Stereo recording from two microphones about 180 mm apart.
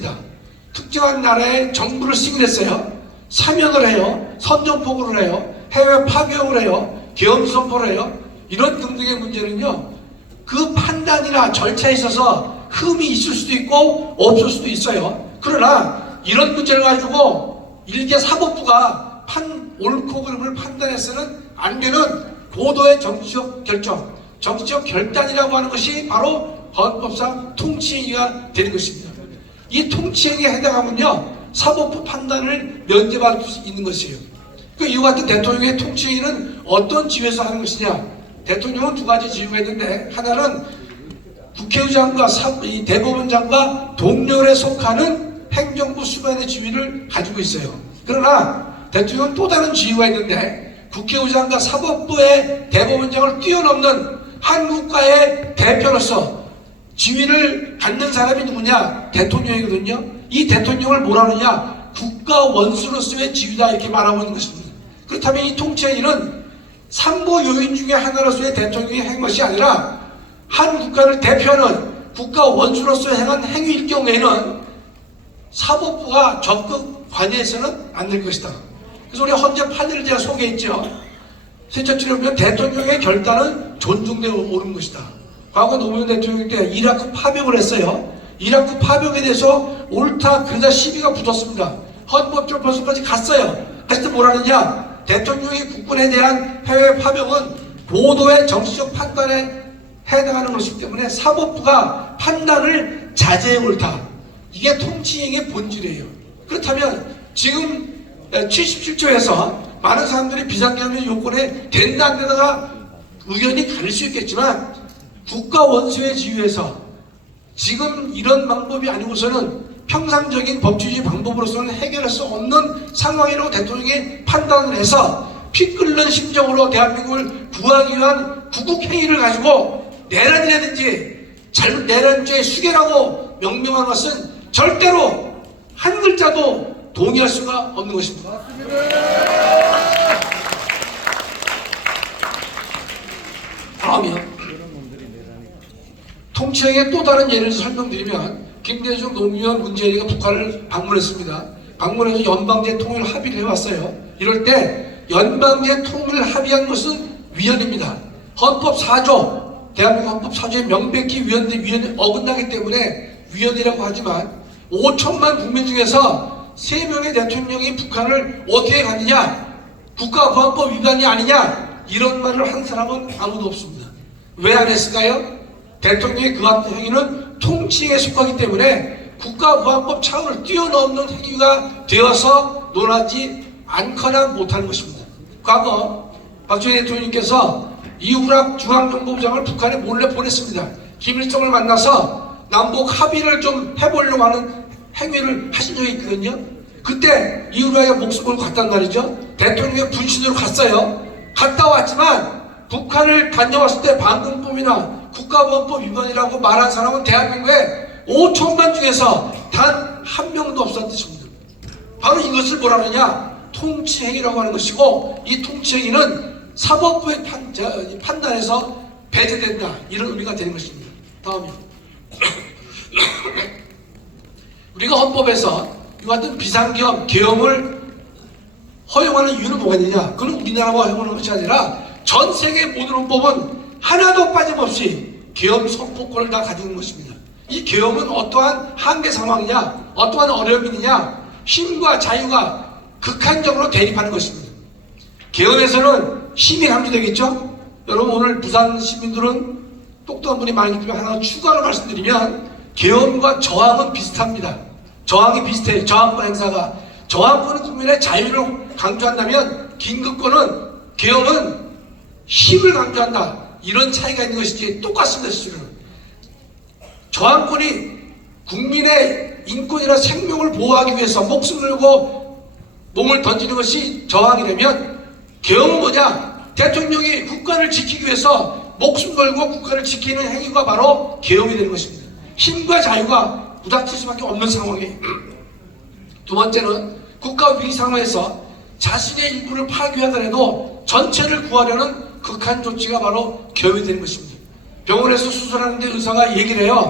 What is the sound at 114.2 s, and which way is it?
A man's voice, 35° left (ahead or behind).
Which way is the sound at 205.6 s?
35° left (ahead or behind).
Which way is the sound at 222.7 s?
35° left (ahead or behind).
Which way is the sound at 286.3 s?
35° left (ahead or behind).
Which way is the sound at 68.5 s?
35° left (ahead or behind).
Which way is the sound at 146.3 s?
35° left (ahead or behind).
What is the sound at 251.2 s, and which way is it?
A man's voice, 35° left (ahead or behind).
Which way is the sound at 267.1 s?
35° left (ahead or behind).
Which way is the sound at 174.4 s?
35° left (ahead or behind).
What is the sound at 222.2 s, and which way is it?
A man's voice, 35° left (ahead or behind).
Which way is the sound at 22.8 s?
35° left (ahead or behind).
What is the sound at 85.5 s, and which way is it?
Speech, 35° left (ahead or behind).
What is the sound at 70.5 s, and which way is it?
Speech, 35° left (ahead or behind).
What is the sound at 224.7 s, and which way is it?
A man's voice, 35° left (ahead or behind).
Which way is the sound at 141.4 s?
45° left (ahead or behind).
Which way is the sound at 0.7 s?
35° left (ahead or behind).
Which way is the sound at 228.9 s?
35° left (ahead or behind).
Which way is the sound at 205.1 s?
35° left (ahead or behind).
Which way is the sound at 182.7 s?
35° left (ahead or behind).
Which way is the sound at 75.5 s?
35° left (ahead or behind).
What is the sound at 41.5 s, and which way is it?
A man's voice, 35° left (ahead or behind).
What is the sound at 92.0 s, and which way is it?
A man's voice, 35° left (ahead or behind).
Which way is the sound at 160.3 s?
35° left (ahead or behind).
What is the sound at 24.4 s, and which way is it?
A man's voice, 35° left (ahead or behind).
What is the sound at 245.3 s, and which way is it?
A man's voice, 35° left (ahead or behind).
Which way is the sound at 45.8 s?
35° left (ahead or behind).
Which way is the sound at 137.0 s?
35° left (ahead or behind).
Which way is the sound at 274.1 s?
35° left (ahead or behind).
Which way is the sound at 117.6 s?
35° left (ahead or behind).